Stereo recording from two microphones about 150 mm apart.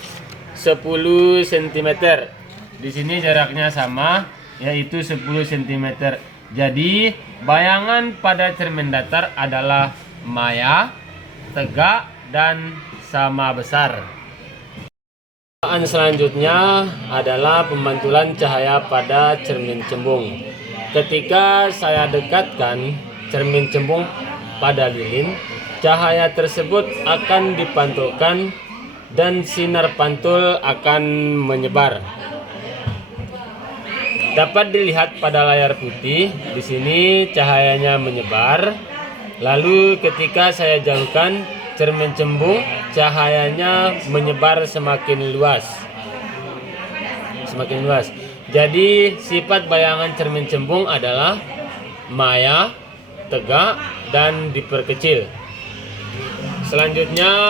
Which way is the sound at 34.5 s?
45° right (ahead or behind).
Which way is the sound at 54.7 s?
35° right (ahead or behind).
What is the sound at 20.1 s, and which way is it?
Speech, 40° right (ahead or behind).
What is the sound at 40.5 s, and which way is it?
Speech, 40° right (ahead or behind).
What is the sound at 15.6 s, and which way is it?
Speech, 40° right (ahead or behind).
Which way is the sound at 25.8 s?
35° right (ahead or behind).